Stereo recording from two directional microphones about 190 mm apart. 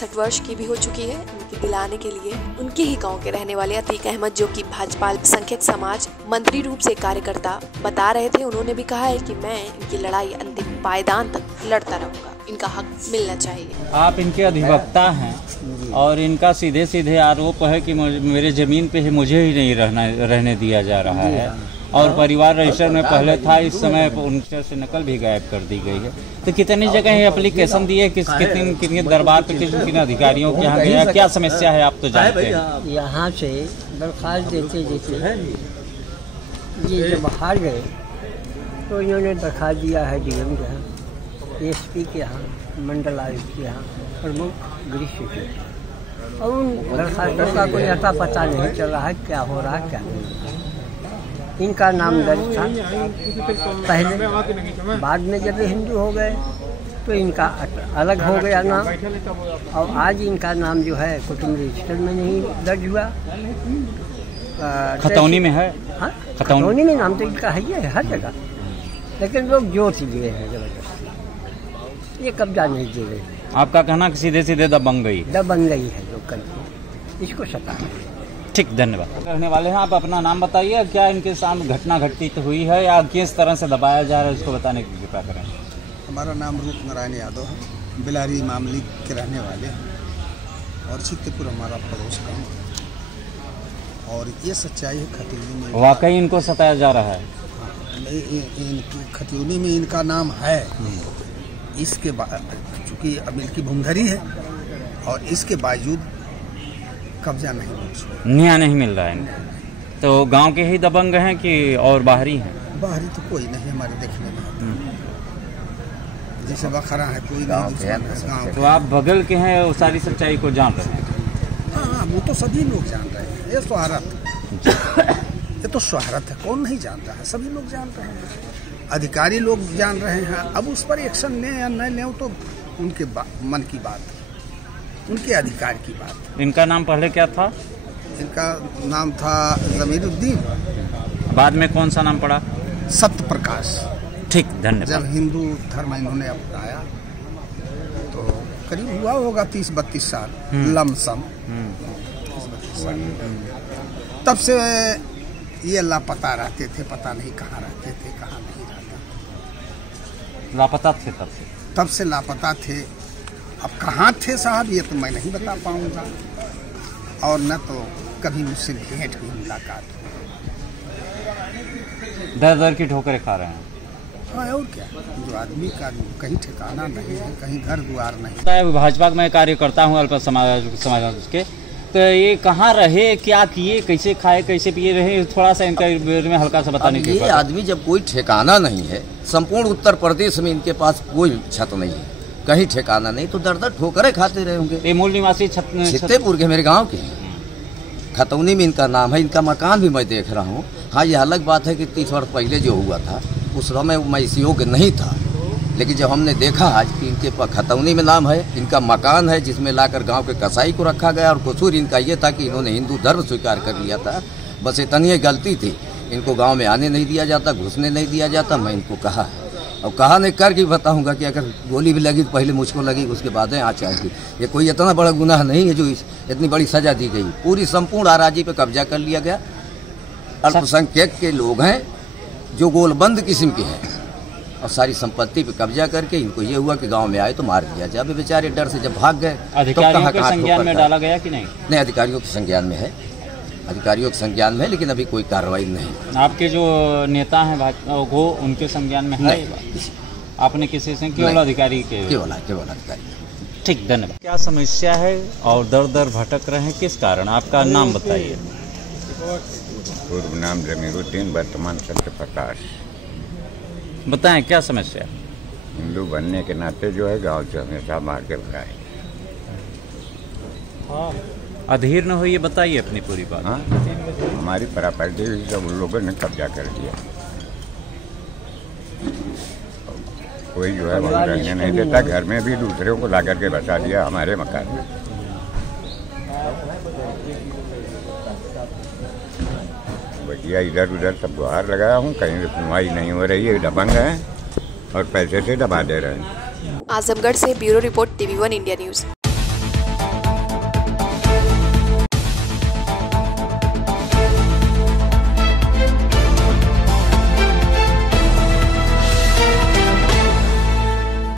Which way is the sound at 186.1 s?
40° right (ahead or behind).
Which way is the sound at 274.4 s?
15° right (ahead or behind).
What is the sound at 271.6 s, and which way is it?
A man's voice, 70° right (ahead or behind).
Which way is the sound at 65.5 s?
45° right (ahead or behind).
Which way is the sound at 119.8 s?
55° right (ahead or behind).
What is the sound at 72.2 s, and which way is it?
Speech, 10° left (ahead or behind).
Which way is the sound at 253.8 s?
40° right (ahead or behind).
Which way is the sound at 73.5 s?
35° right (ahead or behind).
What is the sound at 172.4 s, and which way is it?
Speech, 45° right (ahead or behind).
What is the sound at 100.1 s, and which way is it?
Speech, 10° right (ahead or behind).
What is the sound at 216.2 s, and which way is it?
A man's voice, centre (ahead or behind).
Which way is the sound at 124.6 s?
65° right (ahead or behind).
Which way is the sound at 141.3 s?
60° right (ahead or behind).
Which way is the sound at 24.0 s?
35° right (ahead or behind).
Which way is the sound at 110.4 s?
65° right (ahead or behind).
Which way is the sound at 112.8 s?
35° right (ahead or behind).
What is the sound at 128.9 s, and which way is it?
A man's voice, 5° right (ahead or behind).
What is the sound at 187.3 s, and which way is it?
A man's voice, 10° right (ahead or behind).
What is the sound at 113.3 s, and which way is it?
Speech, 25° right (ahead or behind).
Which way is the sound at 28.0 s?
60° right (ahead or behind).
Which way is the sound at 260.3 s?
10° right (ahead or behind).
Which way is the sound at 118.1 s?
45° right (ahead or behind).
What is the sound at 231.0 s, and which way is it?
A man's voice, 10° left (ahead or behind).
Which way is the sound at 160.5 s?
35° right (ahead or behind).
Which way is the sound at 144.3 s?
60° right (ahead or behind).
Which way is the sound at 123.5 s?
25° right (ahead or behind).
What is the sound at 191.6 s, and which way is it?
A man's voice, centre (ahead or behind).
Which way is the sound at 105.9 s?
40° right (ahead or behind).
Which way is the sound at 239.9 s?
Centre (ahead or behind).